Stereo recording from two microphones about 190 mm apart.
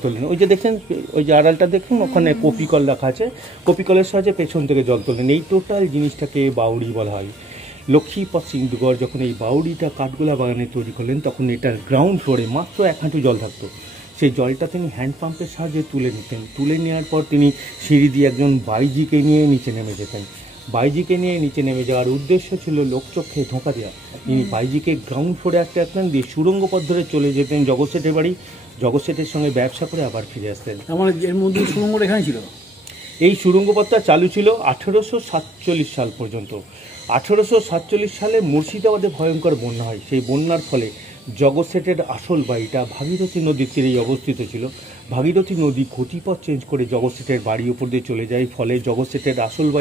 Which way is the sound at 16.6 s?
35° right (ahead or behind).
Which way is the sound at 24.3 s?
35° right (ahead or behind).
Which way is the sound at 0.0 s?
35° right (ahead or behind).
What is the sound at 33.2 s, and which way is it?
Speech, 30° right (ahead or behind).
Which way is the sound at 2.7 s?
30° right (ahead or behind).